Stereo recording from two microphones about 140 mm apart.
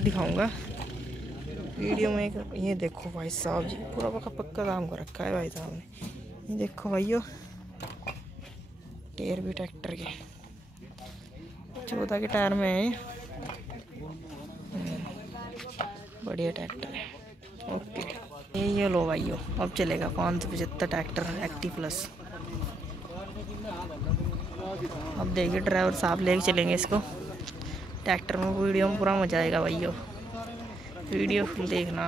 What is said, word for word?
दिखाऊंगा वीडियो में। एक ये देखो भाई साहब जी, पूरा पक्का पक्का काम कर रखा है भाई साहब ने। ये देखो भाइयों, टायर भी ट्रैक्टर के चौदह के टायर में है। बढ़िया ट्रैक्टर है। ओके ये ये लो भाइयों, अब चलेगा पाँच सौ पचहत्तर ट्रैक्टर एक्टिव प्लस। अब देखिए ड्राइवर साहब लेके चलेंगे इसको ट्रैक्टर में। वीडियो में पूरा मजा आएगा भाइयों, वीडियो फुल देखना।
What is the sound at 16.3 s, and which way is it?
Speech, centre (ahead or behind).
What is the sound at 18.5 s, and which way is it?
Speech, centre (ahead or behind).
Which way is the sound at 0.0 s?
5° left (ahead or behind).